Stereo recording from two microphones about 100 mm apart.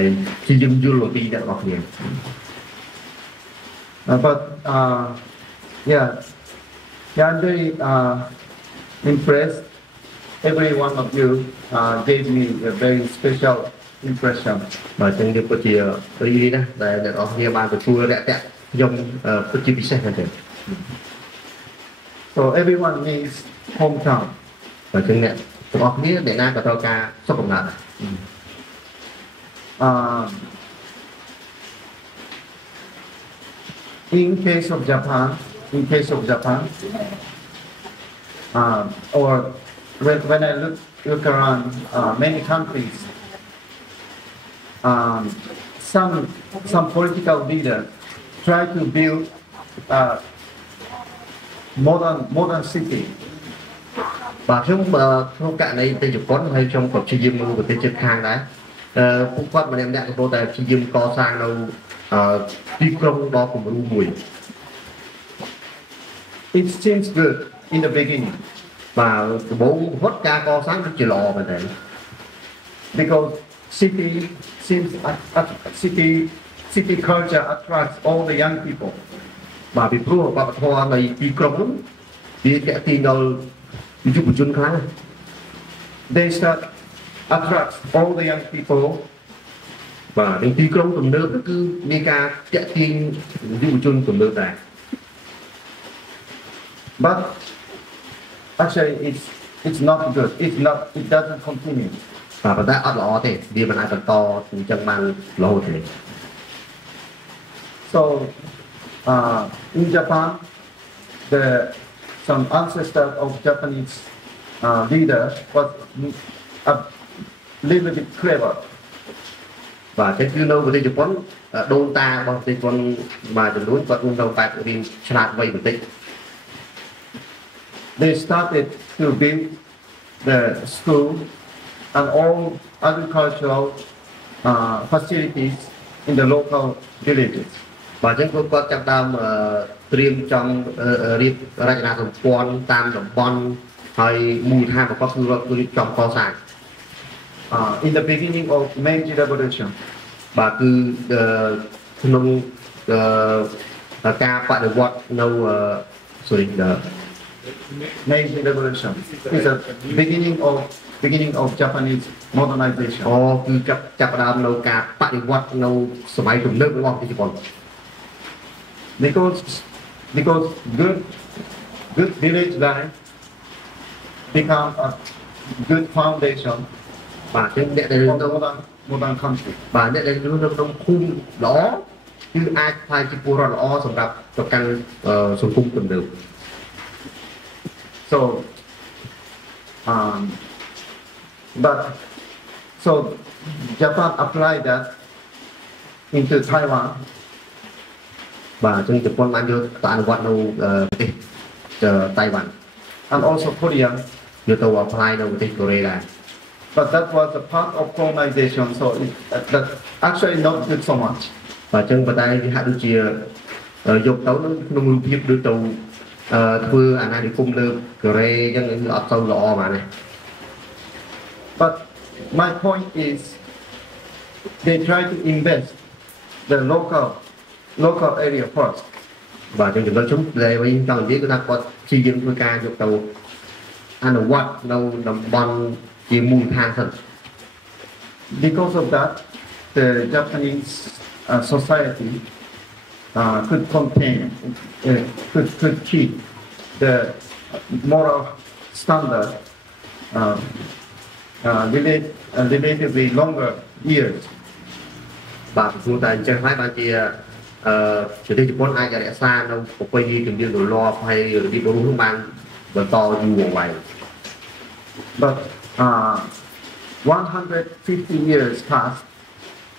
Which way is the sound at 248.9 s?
40° left (ahead or behind).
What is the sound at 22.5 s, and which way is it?
Speech, 40° left (ahead or behind).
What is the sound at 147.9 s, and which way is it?
Speech, 40° left (ahead or behind).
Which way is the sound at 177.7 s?
40° left (ahead or behind).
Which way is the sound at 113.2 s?
30° left (ahead or behind).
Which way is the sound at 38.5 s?
40° left (ahead or behind).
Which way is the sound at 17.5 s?
30° left (ahead or behind).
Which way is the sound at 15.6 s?
45° left (ahead or behind).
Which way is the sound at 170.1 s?
40° left (ahead or behind).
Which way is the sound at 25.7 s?
45° left (ahead or behind).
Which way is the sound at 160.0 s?
45° left (ahead or behind).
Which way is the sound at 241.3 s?
35° left (ahead or behind).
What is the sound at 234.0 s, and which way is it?
Speech, 45° left (ahead or behind).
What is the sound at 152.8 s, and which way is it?
Speech, 40° left (ahead or behind).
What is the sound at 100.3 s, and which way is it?
Speech, 45° left (ahead or behind).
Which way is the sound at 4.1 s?
40° left (ahead or behind).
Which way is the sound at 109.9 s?
40° left (ahead or behind).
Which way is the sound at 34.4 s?
40° left (ahead or behind).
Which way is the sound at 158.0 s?
40° left (ahead or behind).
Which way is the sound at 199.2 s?
40° left (ahead or behind).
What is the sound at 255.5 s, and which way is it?
Speech, 40° left (ahead or behind).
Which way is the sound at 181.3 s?
40° left (ahead or behind).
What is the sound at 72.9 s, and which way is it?
A man's voice, 40° left (ahead or behind).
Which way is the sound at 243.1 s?
40° left (ahead or behind).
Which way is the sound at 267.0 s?
40° left (ahead or behind).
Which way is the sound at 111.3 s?
35° left (ahead or behind).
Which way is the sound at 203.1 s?
40° left (ahead or behind).